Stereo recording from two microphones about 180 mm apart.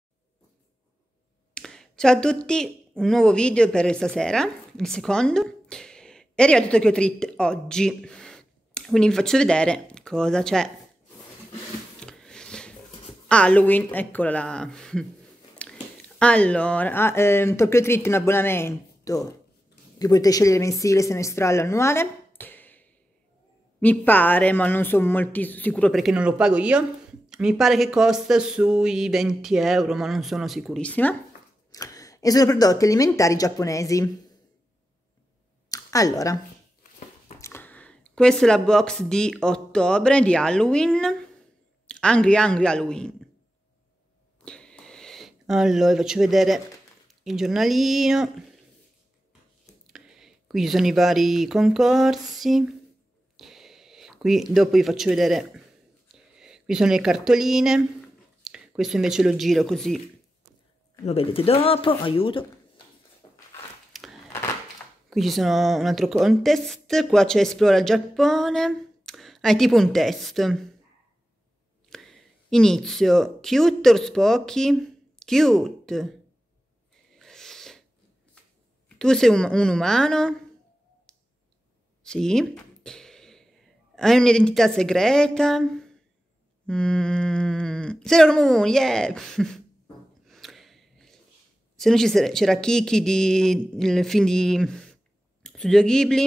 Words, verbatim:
Ciao a tutti, un nuovo video per stasera, il secondo. È arrivato Tokyo Treat oggi, quindi vi faccio vedere cosa c'è. Halloween, eccola là. Allora, eh, Tokyo Treat è un abbonamento che potete scegliere mensile, semestrale o annuale. Mi pare, ma non sono molto sicuro perché non lo pago io, mi pare che costa sui venti euro, ma non sono sicurissima. E sono prodotti alimentari giapponesi. Allora, questa è la box di ottobre di Halloween, Hungry Hungry Halloween. Allora, vi faccio vedere il giornalino. Qui ci sono i vari concorsi. Qui dopo vi faccio vedere, qui sono le cartoline. Questo invece lo giro così lo vedete dopo, aiuto. Qui ci sono un altro contest, qua c'è Esplora il Giappone, ah, è tipo un test. Inizio, cute or spooky? Cute. Tu sei un, un umano? Sì. Hai un'identità segreta? Mm. Sailor Moon, yeah! Se no c'era Kiki di il film di Studio Ghibli.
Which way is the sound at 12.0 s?
5° left (ahead or behind).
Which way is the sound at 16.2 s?
5° left (ahead or behind).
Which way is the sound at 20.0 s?
20° left (ahead or behind).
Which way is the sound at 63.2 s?
20° left (ahead or behind).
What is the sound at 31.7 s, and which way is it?
Speech, 20° left (ahead or behind).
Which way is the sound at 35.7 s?
20° left (ahead or behind).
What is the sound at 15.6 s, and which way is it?
Chewing, 5° left (ahead or behind).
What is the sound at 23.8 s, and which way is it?
Speech, 10° left (ahead or behind).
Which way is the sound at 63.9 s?
Centre (ahead or behind).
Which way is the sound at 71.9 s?
Centre (ahead or behind).